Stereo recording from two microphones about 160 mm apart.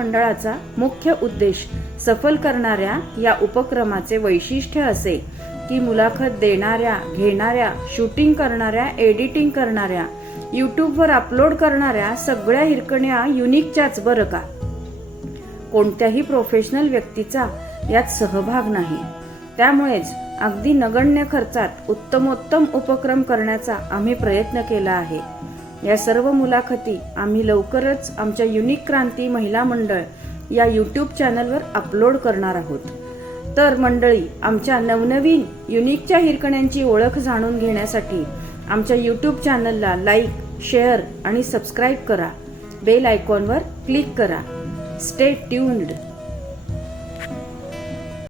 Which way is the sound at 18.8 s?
Centre (ahead or behind).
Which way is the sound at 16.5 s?
15° right (ahead or behind).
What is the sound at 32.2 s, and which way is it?
A woman's voice, 15° right (ahead or behind).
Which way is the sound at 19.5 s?
15° right (ahead or behind).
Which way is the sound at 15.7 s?
15° right (ahead or behind).